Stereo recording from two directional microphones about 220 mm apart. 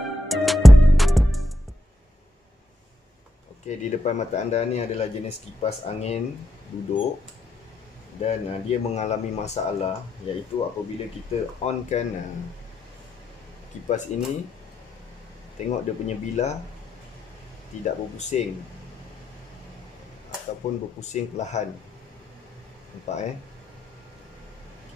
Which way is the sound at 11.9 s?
30° left (ahead or behind).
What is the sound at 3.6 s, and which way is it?
A man's voice, 30° left (ahead or behind).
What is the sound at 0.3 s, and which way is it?
Music, centre (ahead or behind).